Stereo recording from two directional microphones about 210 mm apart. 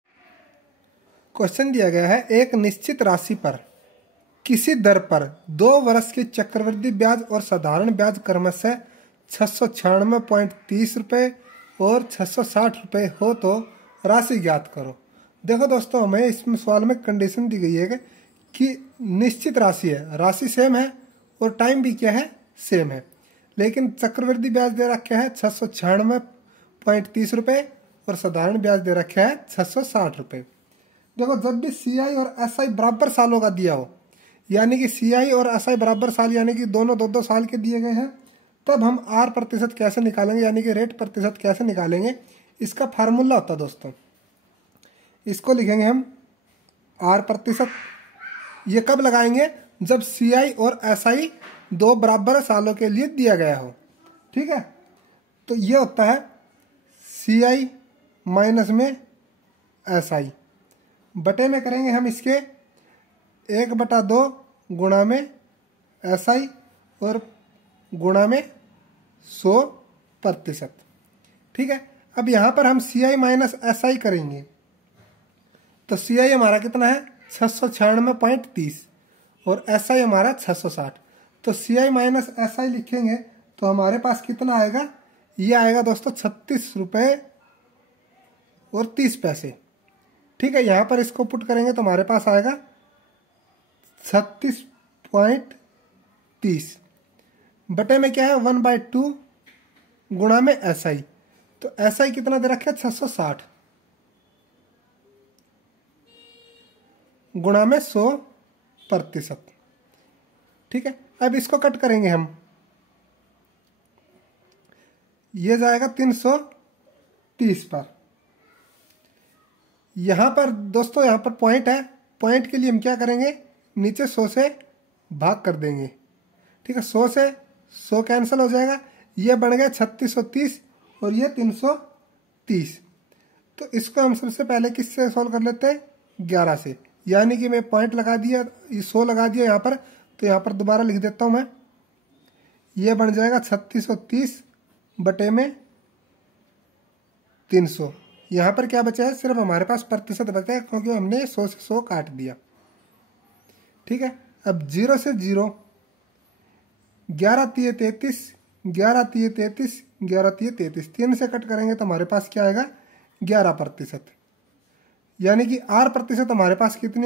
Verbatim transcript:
Question दिया गया है, एक निश्चित राशि पर किसी दर पर दो वर्ष के चक्रवृद्धि ब्याज और साधारण ब्याज क्रमशः छह सौ छियानवे पॉइंट तीस रुपये और छह सौ साठ रुपये हो तो राशि ज्ञात करो। देखो दोस्तों, हमें इसमें सवाल में कंडीशन दी गई है कि निश्चित राशि है, राशि सेम है और टाइम भी क्या है, सेम है, लेकिन चक्रवृद्धि ब्याज दे रखा है छह सौ छियानवे पॉइंट तीस रुपये और साधारण ब्याज दे रखा है छह सौ साठ रुपये। देखो, जब भी सी आई और एस आई बराबर सालों का दिया हो, यानी कि सी आई और एस आई बराबर साल यानी कि दोनों दो दो साल के दिए गए हैं, तब हम आर प्रतिशत कैसे निकालेंगे, यानी कि रेट प्रतिशत कैसे निकालेंगे, इसका फार्मूला होता है दोस्तों। इसको लिखेंगे हम आर प्रतिशत। ये कब लगाएंगे, जब सी आई और एस आई दो बराबर सालों के लिए दिया गया हो। ठीक है, तो ये होता है सी आई माइनस में एस आई, बटे में करेंगे हम इसके एक बटा दो गुणा में एस आई और गुणा में सौ प्रतिशत। ठीक है, अब यहां पर हम सी आई माइनस एस आई करेंगे तो सी आई हमारा कितना है, छह सौ छियानवे पॉइंट तीस और एस आई हमारा छह सौ साठ। तो सी आई माइनस एस आई लिखेंगे तो हमारे पास कितना आएगा, ये आएगा दोस्तों छत्तीस रुपये और तीस पैसे। ठीक है, यहाँ पर इसको पुट करेंगे तो हमारे पास आएगा छत्तीस पॉइंट तीस, बटे में क्या है वन बाई टू गुणा में एस आई। तो एस आई कितना दे रखा है, छह सौ साठ गुणा में सौ प्रतिशत। ठीक है, अब इसको कट करेंगे हम, ये जाएगा तीन सौ तीस पर। यहां पर दोस्तों, यहां पर पॉइंट है, पॉइंट के लिए हम क्या करेंगे, नीचे सौ से भाग कर देंगे। ठीक है, सौ से सौ कैंसिल हो जाएगा, ये बन गया छत्तीस सौ तीस और ये तीन सौ तीस। तो इसको हम सबसे पहले किससे सॉल्व कर लेते हैं, ग्यारह से, यानी कि मैं पॉइंट लगा दिया, ये सौ लगा दिया यहाँ पर, तो यहाँ पर दोबारा लिख देता हूँ मैं, ये बन जाएगा छत्तीस सौ तीस बटे में तीन सौ। यहाँ पर क्या बचा है, सिर्फ हमारे पास प्रतिशत बचा है क्योंकि हमने सौ से सौ काट दिया। ठीक है, अब जीरो से जीरो, ग्यारह तीय तैतीस, ग्यारह तीय तैतीस, ग्यारह तीय तैतीस, तीन से कट करेंगे तो हमारे पास क्या आएगा, ग्यारह प्रतिशत, यानी कि आर प्रतिशत हमारे पास कितनी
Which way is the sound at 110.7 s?
40° right (ahead or behind).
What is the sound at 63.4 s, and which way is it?
Speech, 35° right (ahead or behind).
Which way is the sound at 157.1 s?
40° right (ahead or behind).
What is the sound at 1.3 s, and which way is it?
Speech, 40° right (ahead or behind).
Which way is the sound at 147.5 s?
40° right (ahead or behind).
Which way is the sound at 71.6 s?
40° right (ahead or behind).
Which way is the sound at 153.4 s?
40° right (ahead or behind).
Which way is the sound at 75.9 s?
40° right (ahead or behind).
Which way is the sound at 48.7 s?
40° right (ahead or behind).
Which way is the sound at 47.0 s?
30° right (ahead or behind).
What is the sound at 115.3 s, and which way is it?
Speech, 40° right (ahead or behind).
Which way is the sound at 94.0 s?
35° right (ahead or behind).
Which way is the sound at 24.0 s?
40° right (ahead or behind).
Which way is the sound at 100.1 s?
40° right (ahead or behind).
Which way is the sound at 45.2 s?
30° right (ahead or behind).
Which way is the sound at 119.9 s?
40° right (ahead or behind).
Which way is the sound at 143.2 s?
40° right (ahead or behind).